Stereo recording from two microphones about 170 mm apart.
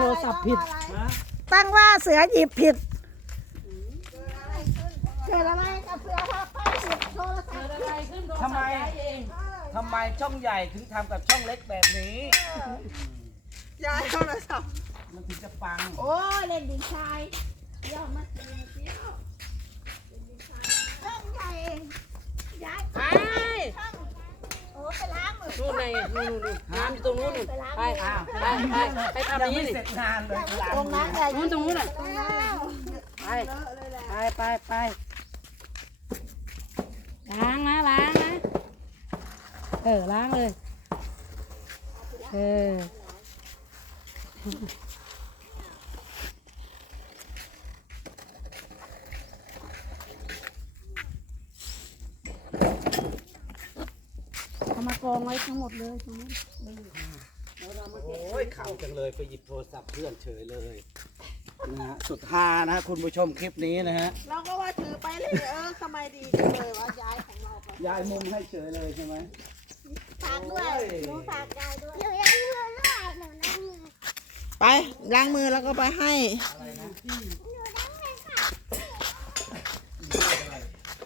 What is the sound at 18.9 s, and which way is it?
Music, 55° right (ahead or behind).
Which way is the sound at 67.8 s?
45° right (ahead or behind).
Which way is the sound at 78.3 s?
20° left (ahead or behind).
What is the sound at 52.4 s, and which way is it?
Horse, 65° right (ahead or behind).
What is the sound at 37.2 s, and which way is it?
Speech, 40° left (ahead or behind).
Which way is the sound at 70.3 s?
30° right (ahead or behind).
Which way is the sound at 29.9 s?
15° right (ahead or behind).